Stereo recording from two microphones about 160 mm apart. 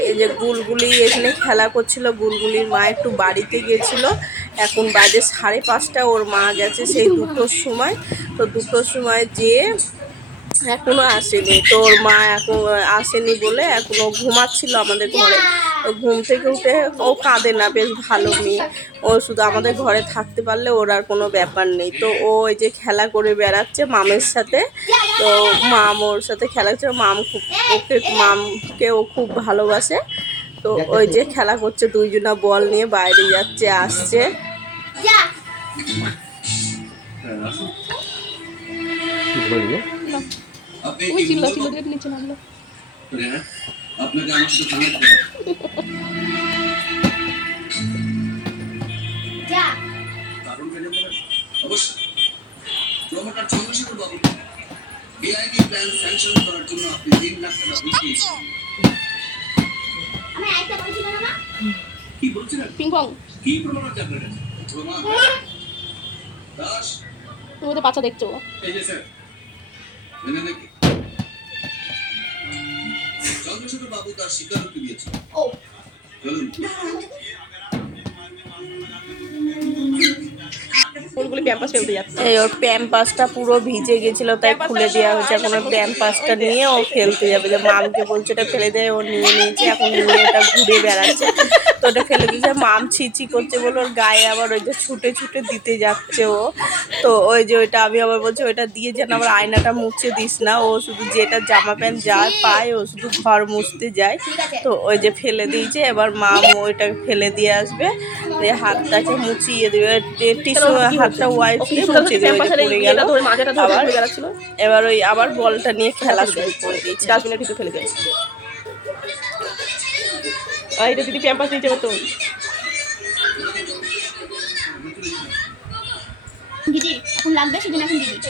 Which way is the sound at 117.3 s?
20° left (ahead or behind).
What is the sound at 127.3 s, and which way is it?
A woman's voice, 45° right (ahead or behind).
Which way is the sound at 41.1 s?
40° left (ahead or behind).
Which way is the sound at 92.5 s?
10° right (ahead or behind).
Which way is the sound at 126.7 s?
40° right (ahead or behind).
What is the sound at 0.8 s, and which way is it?
Speech, 15° right (ahead or behind).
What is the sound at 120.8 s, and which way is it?
A woman's voice, 5° left (ahead or behind).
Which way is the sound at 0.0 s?
15° right (ahead or behind).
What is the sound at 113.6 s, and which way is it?
A woman's voice, 10° right (ahead or behind).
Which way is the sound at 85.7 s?
10° right (ahead or behind).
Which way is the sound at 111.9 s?
15° left (ahead or behind).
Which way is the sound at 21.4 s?
15° right (ahead or behind).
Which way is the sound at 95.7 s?
20° right (ahead or behind).